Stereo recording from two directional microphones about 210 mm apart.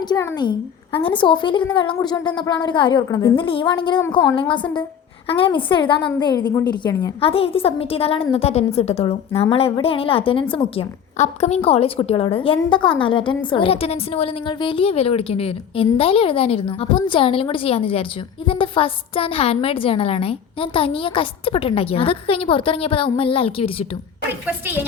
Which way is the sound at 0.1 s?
20° left (ahead or behind).